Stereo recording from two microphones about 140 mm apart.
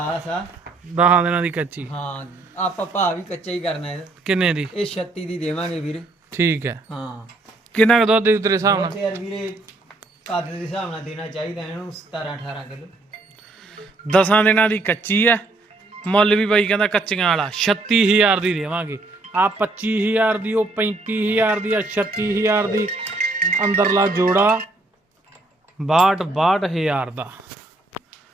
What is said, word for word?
ਆਸ ਆ ਦਸਾਂ ਦਿਨਾਂ ਦੀ ਕੱਚੀ। ਹਾਂ ਆਪਾਂ ਭਾਅ ਵੀ ਕੱਚਾ ਹੀ ਕਰਨਾ ਹੈ। ਕਿੰਨੇ ਦੀ? ਇਹ ਛੱਤੀ ਦੀ ਦੇਵਾਂਗੇ ਵੀਰੇ। ਠੀਕ ਹੈ। ਹਾਂ ਕਿੰਨਾ ਕੁ ਦੁੱਧ ਦੇ ਤੇਰੇ ਹਿਸਾਬ ਨਾਲ? ਯਾਰ ਵੀਰੇ ਕੱਦ ਦੇ ਹਿਸਾਬ ਨਾਲ ਦੇਣਾ ਚਾਹੀਦਾ ਇਹਨੂੰ ਸਤਾਰਾਂ ਅਠਾਰਾਂ ਕਿਲੋ। ਦਸਾਂ ਦਿਨਾਂ ਦੀ ਕੱਚੀ ਹੈ। ਮੁੱਲ ਵੀ ਬਾਈ ਕਹਿੰਦਾ ਕੱਚੀਆਂ ਵਾਲਾ ਛੱਤੀ ਹਜ਼ਾਰ ਦੀ ਦੇਵਾਂਗੇ। ਆ ਪੱਚੀ ਹਜ਼ਾਰ ਦੀ, ਉਹ ਪੈਂਤੀ ਹਜ਼ਾਰ ਦੀ, ਆ ਛੱਤੀ ਹਜ਼ਾਰ ਦੀ। ਅੰਦਰਲਾ ਜੋੜਾ ਬਾਹਠ ਬਾਹਠ ਹਜ਼ਾਰ ਦਾ।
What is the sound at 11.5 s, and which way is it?
Speech, centre (ahead or behind).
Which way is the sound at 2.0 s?
10° left (ahead or behind).